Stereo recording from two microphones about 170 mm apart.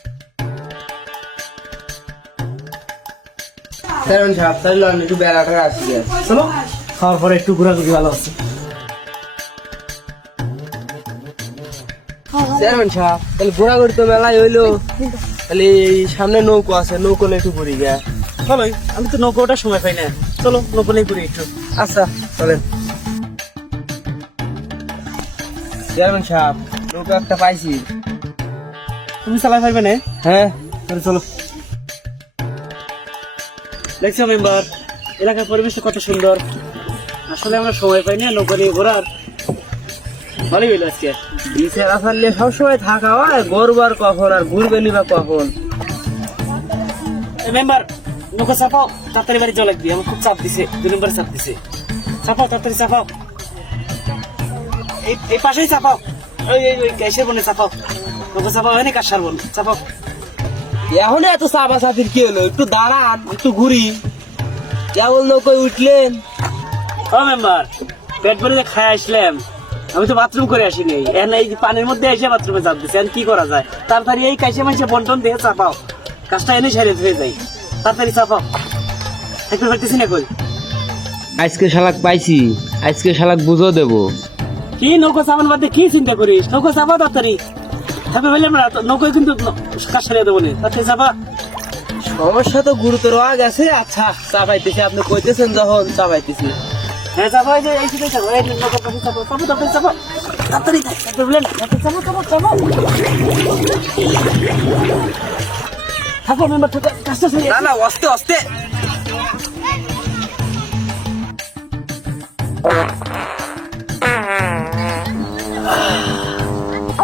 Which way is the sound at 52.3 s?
50° left (ahead or behind).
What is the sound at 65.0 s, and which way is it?
Speech, 40° left (ahead or behind).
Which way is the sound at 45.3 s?
Centre (ahead or behind).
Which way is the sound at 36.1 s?
15° left (ahead or behind).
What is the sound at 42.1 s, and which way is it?
Speech, 15° left (ahead or behind).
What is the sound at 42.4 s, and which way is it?
Speech, centre (ahead or behind).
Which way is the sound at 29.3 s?
10° right (ahead or behind).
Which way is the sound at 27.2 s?
10° left (ahead or behind).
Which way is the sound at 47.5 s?
50° left (ahead or behind).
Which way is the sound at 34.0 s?
65° left (ahead or behind).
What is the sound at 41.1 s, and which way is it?
Music, centre (ahead or behind).